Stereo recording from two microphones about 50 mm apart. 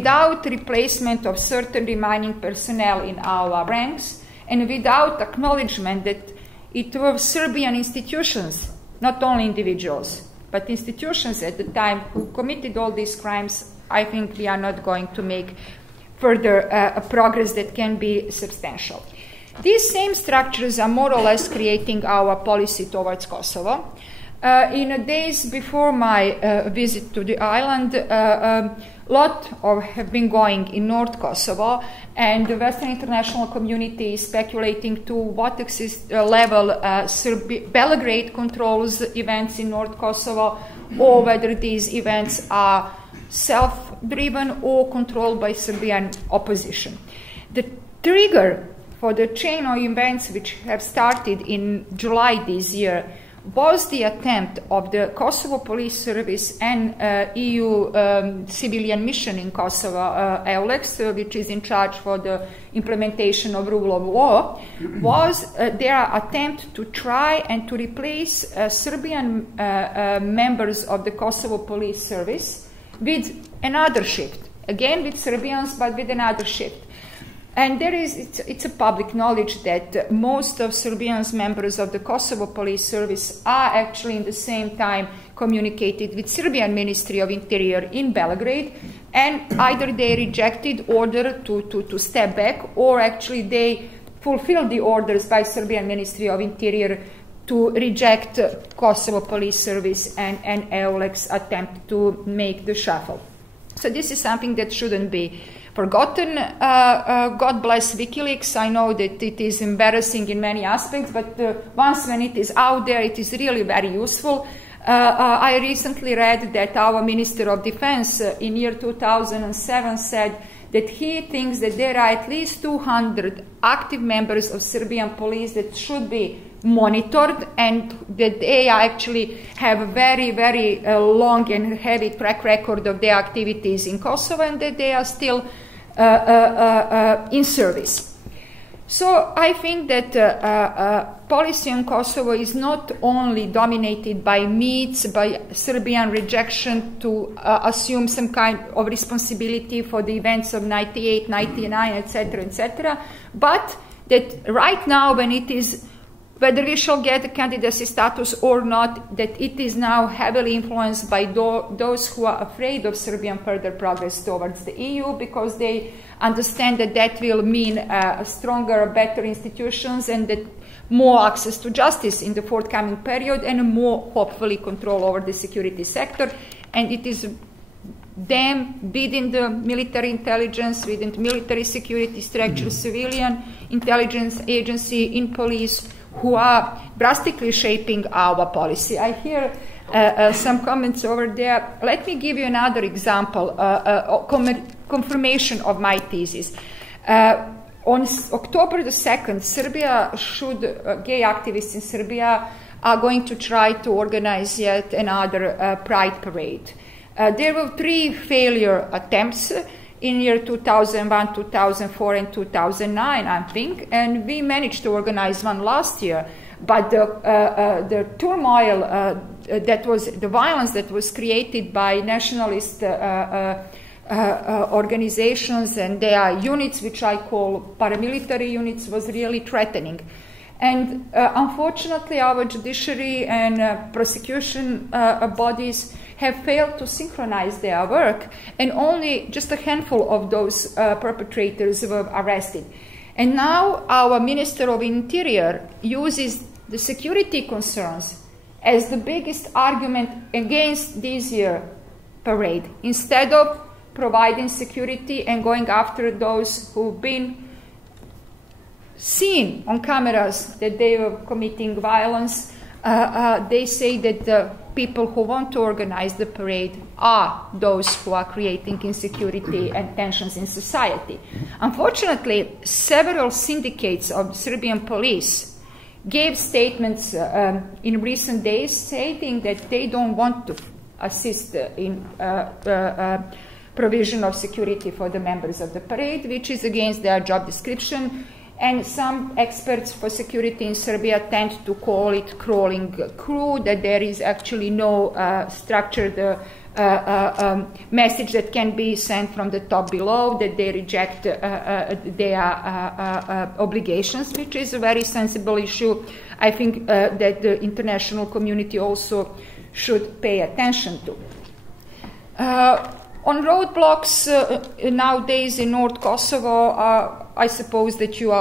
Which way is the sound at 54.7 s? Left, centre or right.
Left.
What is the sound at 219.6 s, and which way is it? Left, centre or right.
A woman's voice, centre.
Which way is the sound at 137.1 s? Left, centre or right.
Left.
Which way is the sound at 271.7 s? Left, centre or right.
Centre.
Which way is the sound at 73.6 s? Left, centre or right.
Left.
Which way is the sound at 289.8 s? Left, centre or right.
Left.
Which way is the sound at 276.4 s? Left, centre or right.
Left.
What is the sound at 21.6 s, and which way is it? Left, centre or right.
A woman's voice, left.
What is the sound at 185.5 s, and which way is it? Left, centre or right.
A woman's voice, left.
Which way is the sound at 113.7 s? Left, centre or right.
Left.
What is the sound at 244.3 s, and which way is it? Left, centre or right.
A woman's voice, centre.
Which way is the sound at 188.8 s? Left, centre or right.
Left.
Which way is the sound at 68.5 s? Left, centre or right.
Left.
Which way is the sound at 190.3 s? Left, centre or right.
Centre.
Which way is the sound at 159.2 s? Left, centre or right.
Left.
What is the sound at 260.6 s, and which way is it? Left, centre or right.
A woman's voice, left.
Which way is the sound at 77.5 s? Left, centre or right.
Left.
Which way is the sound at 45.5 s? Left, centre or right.
Left.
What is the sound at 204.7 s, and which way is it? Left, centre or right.
A woman's voice, centre.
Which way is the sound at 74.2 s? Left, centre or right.
Centre.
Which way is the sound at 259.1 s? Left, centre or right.
Centre.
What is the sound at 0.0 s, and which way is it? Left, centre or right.
A woman's voice, centre.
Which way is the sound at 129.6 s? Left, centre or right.
Left.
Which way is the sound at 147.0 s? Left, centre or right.
Centre.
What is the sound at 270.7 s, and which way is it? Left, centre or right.
A woman's voice, left.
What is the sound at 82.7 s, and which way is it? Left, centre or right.
A woman's voice, left.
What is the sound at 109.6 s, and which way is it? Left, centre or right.
A woman's voice, centre.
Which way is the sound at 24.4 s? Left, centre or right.
Left.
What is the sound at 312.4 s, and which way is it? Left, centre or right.
Speech, left.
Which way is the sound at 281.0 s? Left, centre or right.
Left.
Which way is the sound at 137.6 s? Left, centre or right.
Left.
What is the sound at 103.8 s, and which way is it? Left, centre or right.
A woman's voice, left.